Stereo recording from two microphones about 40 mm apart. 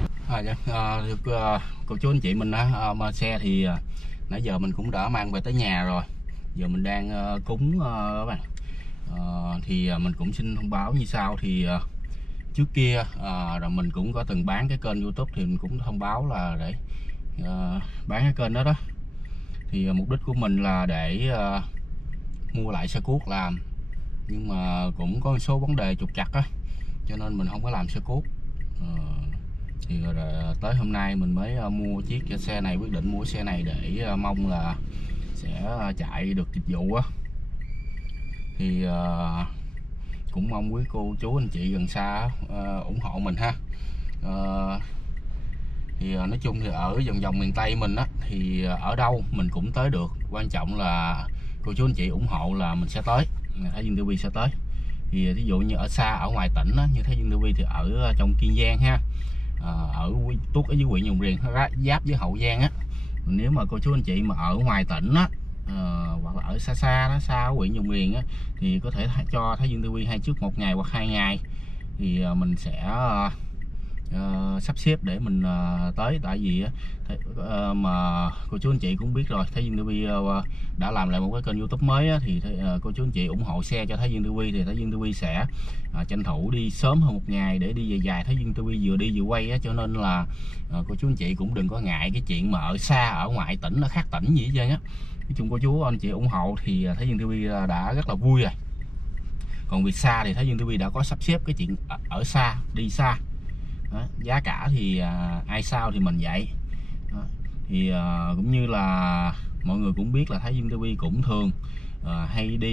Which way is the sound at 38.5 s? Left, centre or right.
Left.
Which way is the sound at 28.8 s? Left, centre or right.
Left.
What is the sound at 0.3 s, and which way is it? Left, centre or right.
Speech, centre.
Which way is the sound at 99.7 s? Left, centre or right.
Centre.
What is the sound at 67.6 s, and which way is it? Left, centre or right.
Mantra, left.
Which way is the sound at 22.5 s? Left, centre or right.
Centre.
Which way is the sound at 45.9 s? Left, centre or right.
Centre.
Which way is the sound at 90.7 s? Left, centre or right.
Centre.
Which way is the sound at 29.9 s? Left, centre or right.
Left.